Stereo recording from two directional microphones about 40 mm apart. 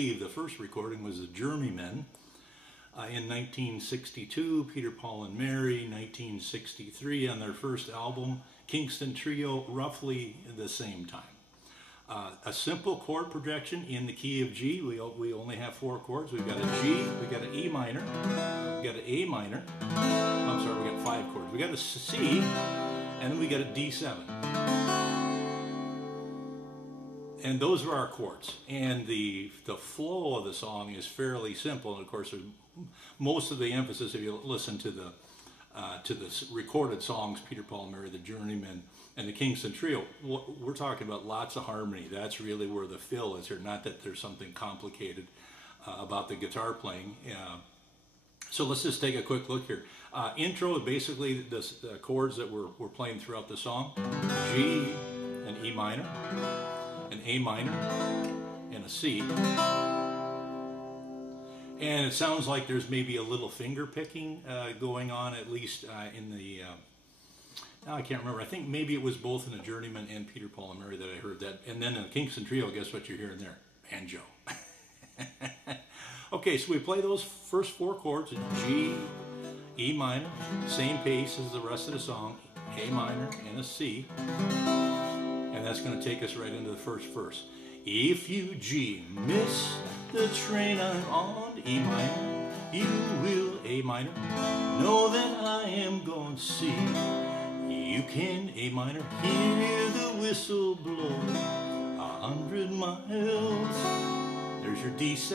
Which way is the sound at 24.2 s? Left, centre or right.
Left.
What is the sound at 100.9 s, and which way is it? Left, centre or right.
Music, left.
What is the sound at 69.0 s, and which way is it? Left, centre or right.
Speech, left.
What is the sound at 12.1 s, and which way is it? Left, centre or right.
Speech, centre.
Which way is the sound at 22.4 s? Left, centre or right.
Left.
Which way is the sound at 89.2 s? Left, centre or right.
Left.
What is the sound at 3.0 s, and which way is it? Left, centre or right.
Speech, centre.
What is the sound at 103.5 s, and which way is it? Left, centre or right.
Music, left.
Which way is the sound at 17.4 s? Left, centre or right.
Centre.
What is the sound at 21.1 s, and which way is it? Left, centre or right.
Speech, centre.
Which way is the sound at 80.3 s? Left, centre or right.
Left.